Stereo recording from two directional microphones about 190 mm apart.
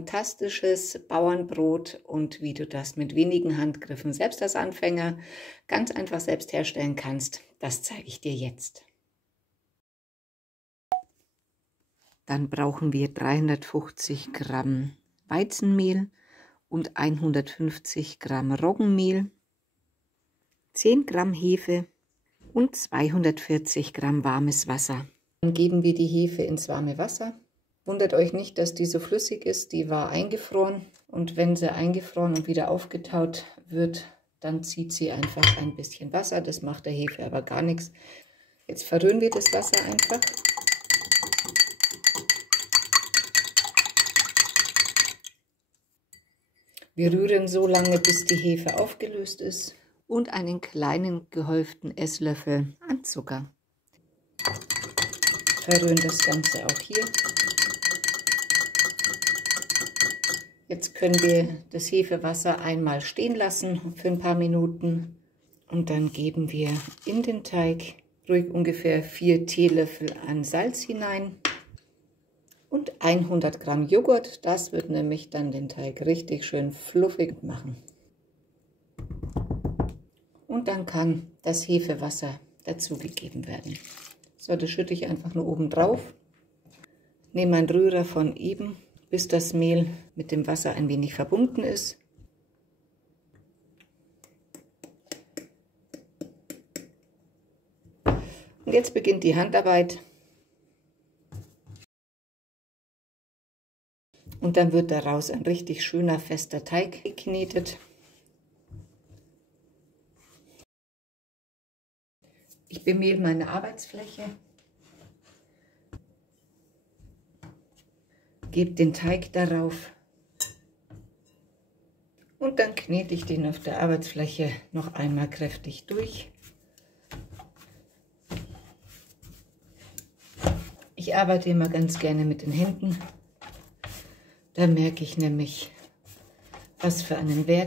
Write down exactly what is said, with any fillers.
Fantastisches Bauernbrot und wie du das mit wenigen Handgriffen selbst als Anfänger ganz einfach selbst herstellen kannst, das zeige ich dir jetzt. Dann brauchen wir dreihundertfünfzig Gramm Weizenmehl und hundertfünfzig Gramm Roggenmehl, zehn Gramm Hefe und zweihundertvierzig Gramm warmes Wasser. Dann geben wir die Hefe ins warme Wasser. Wundert euch nicht, dass die so flüssig ist, die war eingefroren. Und wenn sie eingefroren und wieder aufgetaut wird, dann zieht sie einfach ein bisschen Wasser. Das macht der Hefe aber gar nichts. Jetzt verrühren wir das Wasser einfach. Wir rühren so lange, bis die Hefe aufgelöst ist. Und einen kleinen gehäuften Esslöffel an Zucker. Verrühren das Ganze auch hier. Jetzt können wir das Hefewasser einmal stehen lassen für ein paar Minuten und dann geben wir in den Teig ruhig ungefähr vier Teelöffel an Salz hinein und hundert Gramm Joghurt. Das wird nämlich dann den Teig richtig schön fluffig machen. Und dann kann das Hefewasser dazugegeben werden. So, das schütte ich einfach nur oben drauf. Nehme einen Rührer von eben, bis das Mehl mit dem Wasser ein wenig verbunden ist. Und jetzt beginnt die Handarbeit. Und dann wird daraus ein richtig schöner, fester Teig geknetet. Ich bemehle meine Arbeitsfläche. Gebe den Teig darauf und dann knete ich den auf der Arbeitsfläche noch einmal kräftig durch. Ich arbeite immer ganz gerne mit den Händen, da merke ich nämlich, was für einen Wert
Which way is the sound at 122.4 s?
45° right (ahead or behind).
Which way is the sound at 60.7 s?
30° right (ahead or behind).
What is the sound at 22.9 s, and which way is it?
Speech, centre (ahead or behind).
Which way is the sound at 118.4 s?
45° right (ahead or behind).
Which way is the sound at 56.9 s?
5° left (ahead or behind).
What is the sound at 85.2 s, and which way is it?
Speech, 15° right (ahead or behind).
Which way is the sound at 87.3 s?
35° right (ahead or behind).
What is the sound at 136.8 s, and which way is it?
Speech, 35° right (ahead or behind).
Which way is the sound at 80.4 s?
25° right (ahead or behind).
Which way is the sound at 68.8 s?
50° right (ahead or behind).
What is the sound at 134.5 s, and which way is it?
Speech, 35° right (ahead or behind).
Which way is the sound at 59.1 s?
5° left (ahead or behind).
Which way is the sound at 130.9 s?
35° right (ahead or behind).